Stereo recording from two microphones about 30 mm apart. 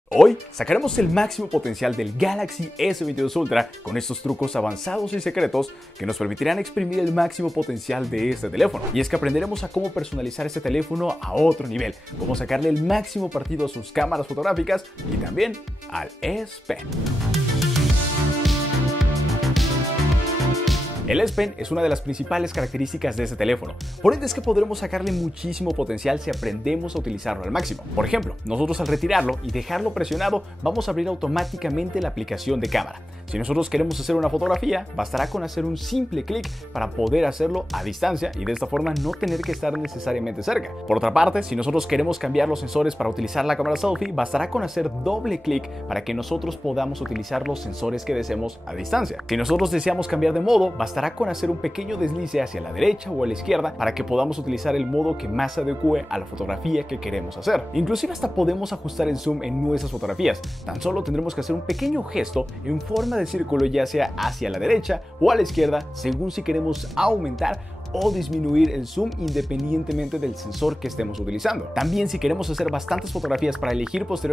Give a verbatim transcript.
Hoy sacaremos el máximo potencial del Galaxy S veintidós Ultra con estos trucos avanzados y secretos que nos permitirán exprimir el máximo potencial de este teléfono. Y es que aprenderemos a cómo personalizar este teléfono a otro nivel, cómo sacarle el máximo partido a sus cámaras fotográficas y también al S Pen. El S Pen es una de las principales características de este teléfono, por ende es que podremos sacarle muchísimo potencial si aprendemos a utilizarlo al máximo. Por ejemplo, nosotros al retirarlo y dejarlo presionado vamos a abrir automáticamente la aplicación de cámara. Si nosotros queremos hacer una fotografía, bastará con hacer un simple clic para poder hacerlo a distancia y de esta forma no tener que estar necesariamente cerca. Por otra parte, si nosotros queremos cambiar los sensores para utilizar la cámara selfie, bastará con hacer doble clic para que nosotros podamos utilizar los sensores que deseemos a distancia. Si nosotros deseamos cambiar de modo, bastará con hacer un pequeño deslice hacia la derecha o a la izquierda para que podamos utilizar el modo que más se adecue a la fotografía que queremos hacer. Inclusive hasta podemos ajustar el zoom en nuestras fotografías. Tan solo tendremos que hacer un pequeño gesto en forma de círculo, ya sea hacia la derecha o a la izquierda, según si queremos aumentar o disminuir el zoom independientemente del sensor que estemos utilizando. También si queremos hacer bastantes fotografías para elegir posteriormente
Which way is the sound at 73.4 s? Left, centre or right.
Centre.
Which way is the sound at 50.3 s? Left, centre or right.
Right.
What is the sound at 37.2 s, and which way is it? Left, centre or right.
Speech, centre.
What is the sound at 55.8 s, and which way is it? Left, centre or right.
Speech, centre.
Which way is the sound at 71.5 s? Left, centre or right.
Centre.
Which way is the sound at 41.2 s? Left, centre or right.
Right.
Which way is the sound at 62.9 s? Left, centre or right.
Centre.